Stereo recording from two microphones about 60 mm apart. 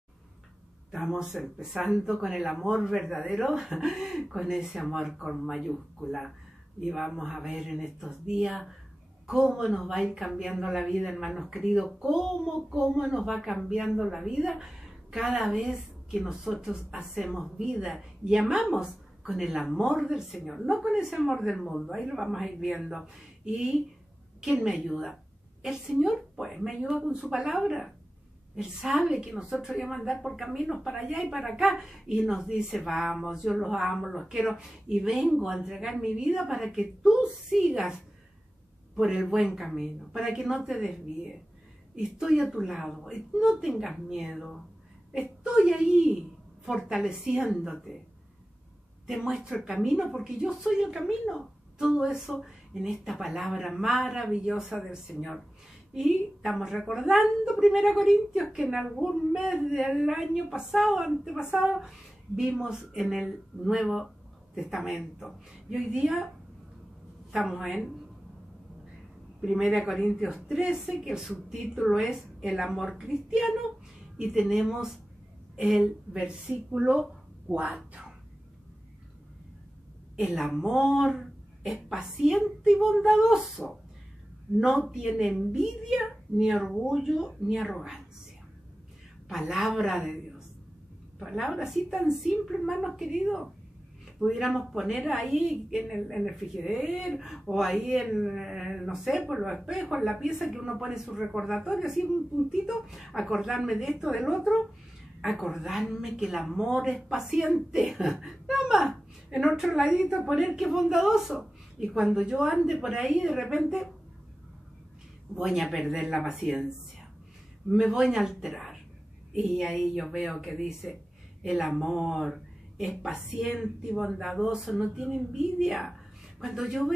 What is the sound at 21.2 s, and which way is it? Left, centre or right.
A woman's voice, centre.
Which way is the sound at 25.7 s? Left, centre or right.
Centre.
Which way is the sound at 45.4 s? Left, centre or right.
Centre.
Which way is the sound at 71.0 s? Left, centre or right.
Centre.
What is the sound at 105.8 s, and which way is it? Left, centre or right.
A woman's voice, centre.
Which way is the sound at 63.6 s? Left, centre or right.
Centre.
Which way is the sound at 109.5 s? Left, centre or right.
Centre.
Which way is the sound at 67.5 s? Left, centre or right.
Centre.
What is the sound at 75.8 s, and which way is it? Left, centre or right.
A woman's voice, centre.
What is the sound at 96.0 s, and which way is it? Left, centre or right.
A woman's voice, centre.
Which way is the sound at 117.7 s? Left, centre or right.
Centre.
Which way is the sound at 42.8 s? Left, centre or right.
Centre.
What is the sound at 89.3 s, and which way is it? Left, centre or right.
A woman's voice, centre.